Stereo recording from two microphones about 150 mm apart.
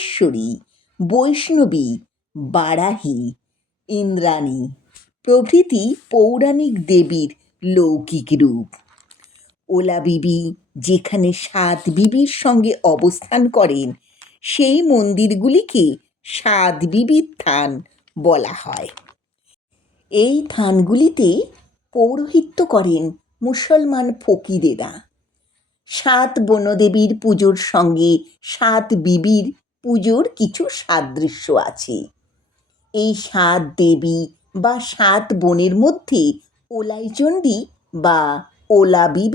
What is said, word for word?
মহেশ্বরী, বৈষ্ণবী, বারাহী, ইন্দ্রাণী প্রভৃতি পৌরাণিক দেবীর লৌকিক রূপ। ওলা বিবি যেখানে সাত বিবির সঙ্গে অবস্থান করেন সেই মন্দিরগুলিকে সাত বিবির থান বলা হয়। এই থানগুলিতে পৌরোহিত্য করেন মুসলমান ফকিরেরা। সাত বনদেবীর পুজোর সঙ্গে সাত বিবির পুজোর কিছু সাদৃশ্য আছে। এই সাত দেবী বা সাত বনের মধ্যে ওলাইচণ্ডী বা ওলা বিবি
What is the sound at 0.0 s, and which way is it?
Speech, 35° left (ahead or behind).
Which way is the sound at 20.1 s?
30° left (ahead or behind).